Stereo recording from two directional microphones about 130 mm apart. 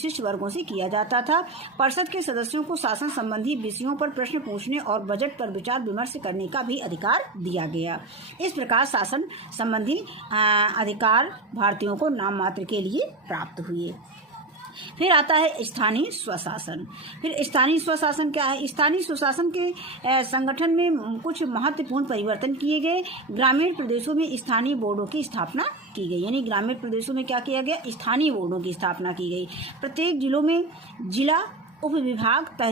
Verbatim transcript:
विशिष्ट वर्गों से किया जाता था। परिषद के सदस्यों को शासन संबंधी विषयों पर प्रश्न पूछने और बजट पर विचार विमर्श करने का भी अधिकार दिया गया। इस प्रकार शासन संबंधी अधिकार भारतीयों को नाम मात्र के लिए प्राप्त हुए। फिर आता है स्थानीय स्वशासन। फिर स्थानीय स्वशासन क्या है? स्थानीय स्वशासन के संगठन में कुछ महत्वपूर्ण परिवर्तन किए गए। ग्रामीण प्रदेशों में स्थानीय बोर्डों की स्थापना की गई, यानी ग्रामीण प्रदेशों में क्या किया गया? स्थानीय बोर्डों की स्थापना की गई। प्रत्येक जिलों में जिला, उप विभाग,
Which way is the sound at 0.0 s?
50° right (ahead or behind).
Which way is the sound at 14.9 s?
45° right (ahead or behind).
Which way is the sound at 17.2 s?
45° right (ahead or behind).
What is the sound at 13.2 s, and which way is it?
Speech, 25° right (ahead or behind).